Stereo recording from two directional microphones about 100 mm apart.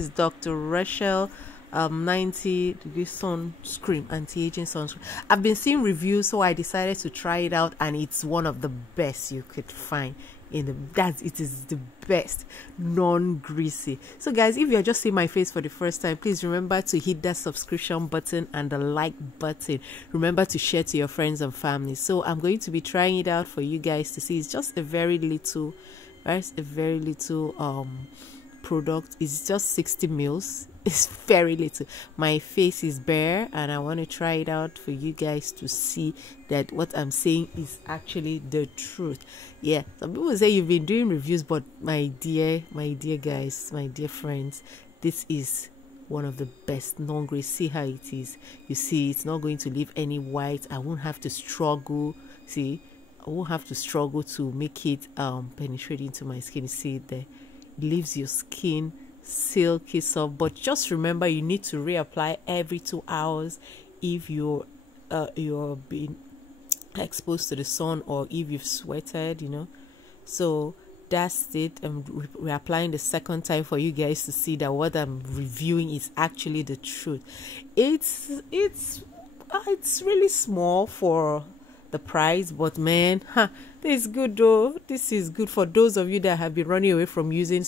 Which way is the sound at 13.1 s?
25° left (ahead or behind).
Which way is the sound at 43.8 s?
30° left (ahead or behind).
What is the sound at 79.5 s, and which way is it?
A woman's voice, 20° left (ahead or behind).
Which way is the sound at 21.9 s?
30° left (ahead or behind).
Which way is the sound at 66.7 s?
30° left (ahead or behind).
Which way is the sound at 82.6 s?
35° left (ahead or behind).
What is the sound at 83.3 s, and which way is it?
A woman's voice, 20° left (ahead or behind).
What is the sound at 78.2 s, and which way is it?
Speech, 10° left (ahead or behind).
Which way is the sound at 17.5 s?
20° left (ahead or behind).